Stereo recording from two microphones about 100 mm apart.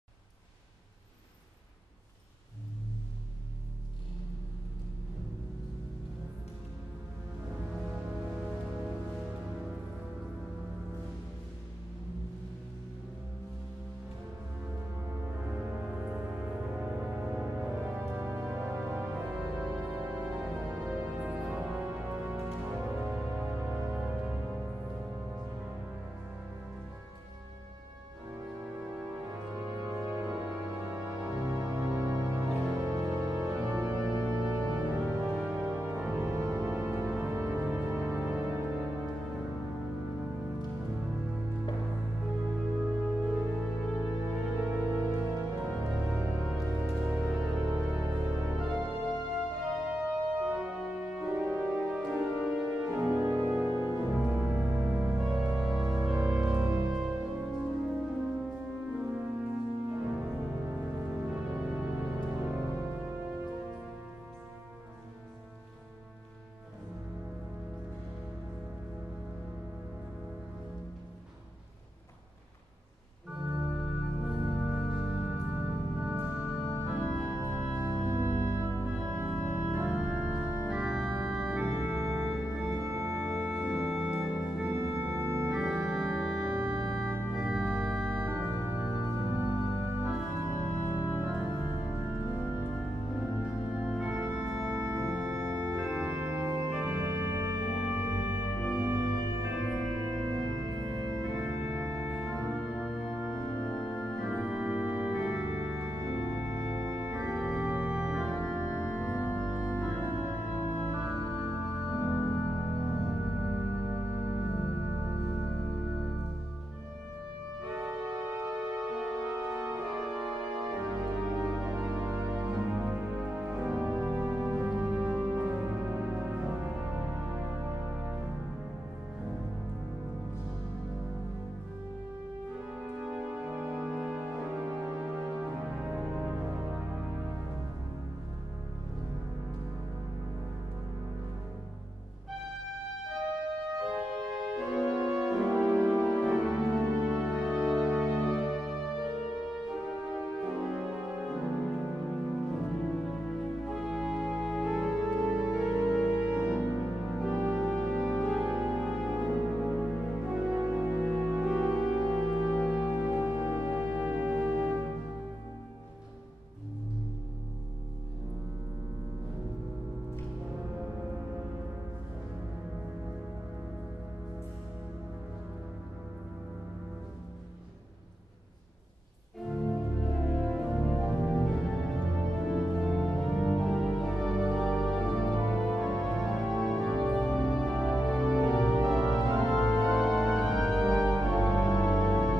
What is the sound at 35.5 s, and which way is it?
Music, 20° right (ahead or behind).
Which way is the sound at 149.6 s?
Centre (ahead or behind).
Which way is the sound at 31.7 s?
25° right (ahead or behind).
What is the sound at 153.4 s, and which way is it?
Music, centre (ahead or behind).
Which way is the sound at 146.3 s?
20° right (ahead or behind).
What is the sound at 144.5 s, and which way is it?
Music, centre (ahead or behind).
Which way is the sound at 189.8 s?
10° right (ahead or behind).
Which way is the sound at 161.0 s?
Centre (ahead or behind).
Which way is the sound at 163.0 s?
20° right (ahead or behind).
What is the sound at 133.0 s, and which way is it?
Music, 15° right (ahead or behind).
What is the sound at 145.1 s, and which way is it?
French horn, 5° right (ahead or behind).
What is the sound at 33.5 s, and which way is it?
Music, 25° right (ahead or behind).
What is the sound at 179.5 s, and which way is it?
Music, 5° left (ahead or behind).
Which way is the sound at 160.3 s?
15° right (ahead or behind).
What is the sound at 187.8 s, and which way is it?
Organ, centre (ahead or behind).